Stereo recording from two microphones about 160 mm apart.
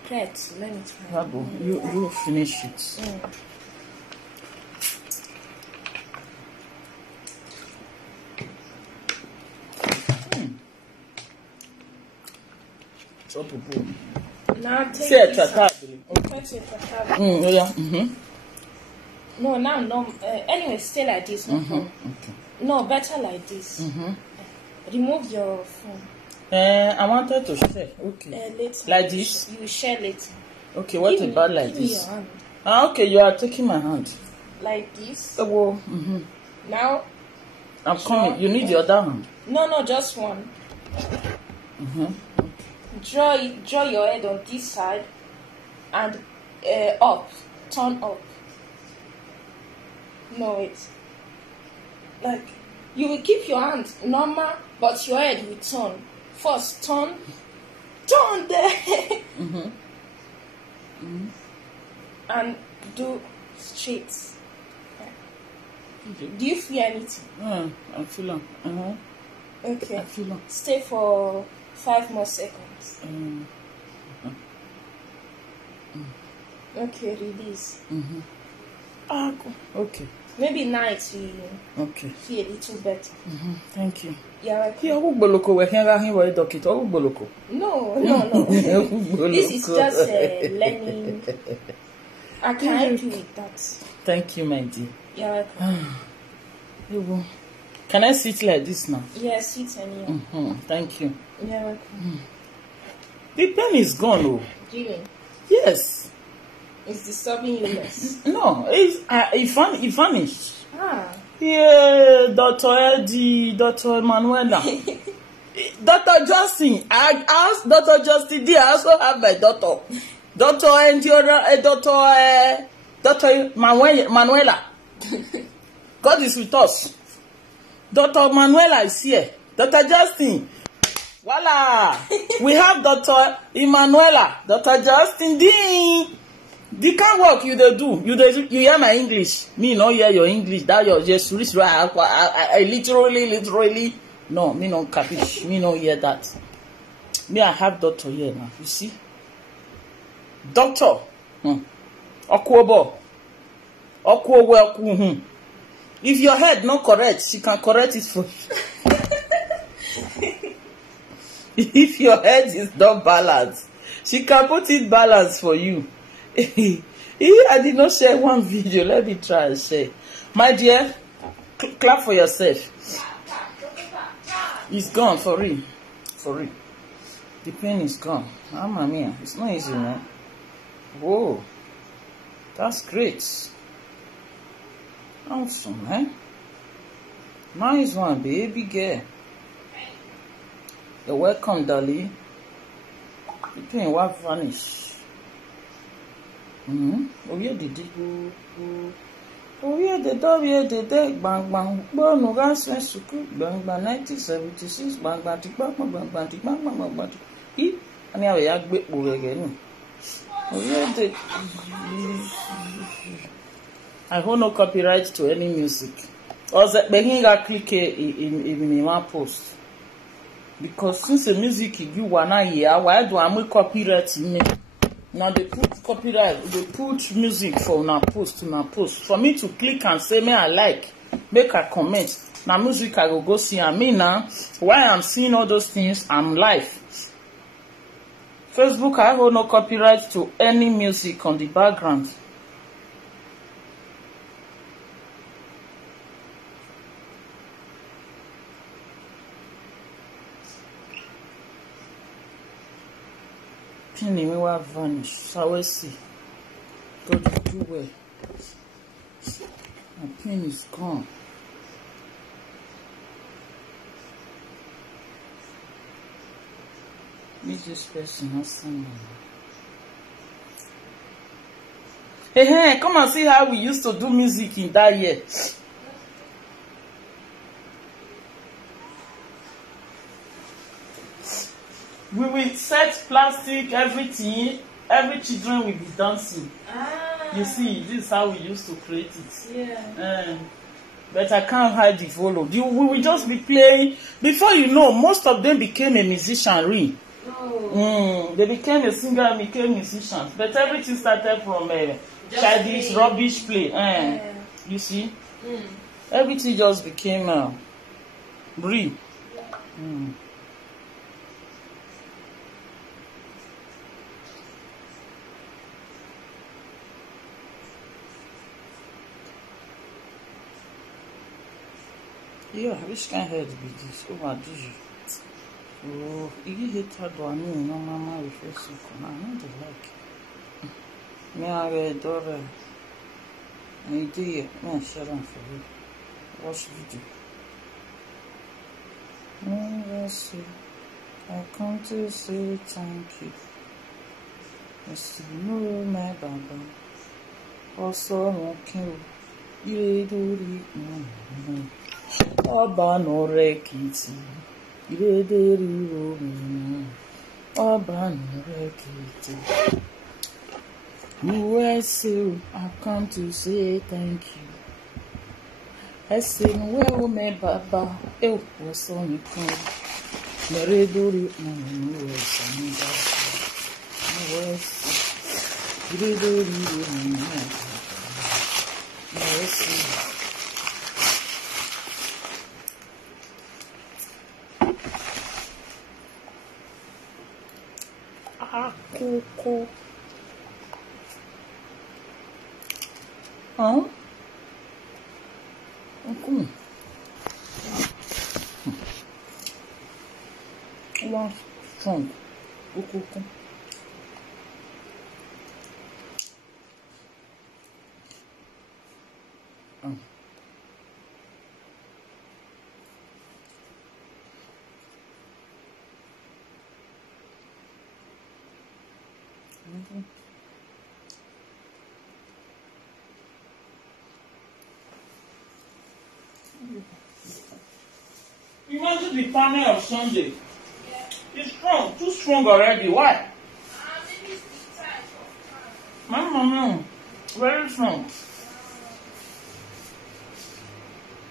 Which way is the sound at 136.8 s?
20° left (ahead or behind).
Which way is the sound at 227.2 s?
20° left (ahead or behind).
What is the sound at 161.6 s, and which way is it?
A man's voice, 20° left (ahead or behind).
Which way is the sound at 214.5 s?
15° left (ahead or behind).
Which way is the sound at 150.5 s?
20° left (ahead or behind).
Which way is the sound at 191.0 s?
20° right (ahead or behind).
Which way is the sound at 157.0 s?
20° left (ahead or behind).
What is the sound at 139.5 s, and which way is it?
A man's voice, 20° left (ahead or behind).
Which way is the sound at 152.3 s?
20° right (ahead or behind).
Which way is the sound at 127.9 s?
20° left (ahead or behind).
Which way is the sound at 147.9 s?
20° left (ahead or behind).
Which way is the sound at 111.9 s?
15° left (ahead or behind).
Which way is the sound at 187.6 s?
20° right (ahead or behind).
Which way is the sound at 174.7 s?
15° left (ahead or behind).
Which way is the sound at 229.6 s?
15° left (ahead or behind).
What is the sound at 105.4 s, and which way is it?
A woman's voice, 20° left (ahead or behind).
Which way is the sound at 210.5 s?
10° right (ahead or behind).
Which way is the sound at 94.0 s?
15° left (ahead or behind).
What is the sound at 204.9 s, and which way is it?
Speech, 20° right (ahead or behind).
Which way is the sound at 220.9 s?
15° left (ahead or behind).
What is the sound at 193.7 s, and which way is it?
Speech, 20° right (ahead or behind).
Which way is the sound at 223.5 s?
15° left (ahead or behind).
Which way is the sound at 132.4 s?
20° left (ahead or behind).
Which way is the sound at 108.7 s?
15° left (ahead or behind).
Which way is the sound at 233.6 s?
15° left (ahead or behind).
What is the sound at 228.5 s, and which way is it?
Speech, 20° right (ahead or behind).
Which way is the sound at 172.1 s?
15° left (ahead or behind).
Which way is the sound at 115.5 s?
15° left (ahead or behind).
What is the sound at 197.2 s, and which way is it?
Speech, 20° right (ahead or behind).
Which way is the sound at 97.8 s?
45° right (ahead or behind).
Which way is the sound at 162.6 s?
20° left (ahead or behind).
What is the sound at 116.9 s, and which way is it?
A woman's voice, 20° left (ahead or behind).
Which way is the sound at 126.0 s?
20° left (ahead or behind).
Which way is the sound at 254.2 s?
20° right (ahead or behind).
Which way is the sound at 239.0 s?
15° right (ahead or behind).